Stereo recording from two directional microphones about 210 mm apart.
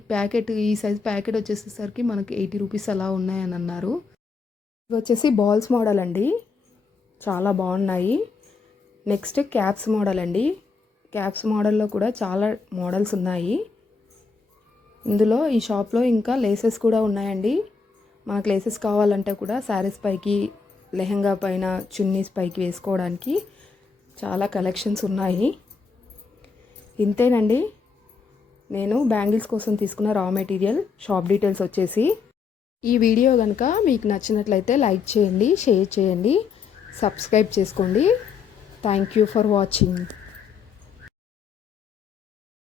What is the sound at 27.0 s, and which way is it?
A woman's voice, 10° left (ahead or behind).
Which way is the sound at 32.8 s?
40° left (ahead or behind).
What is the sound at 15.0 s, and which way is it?
A woman's voice, centre (ahead or behind).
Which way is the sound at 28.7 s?
5° left (ahead or behind).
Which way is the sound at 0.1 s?
5° left (ahead or behind).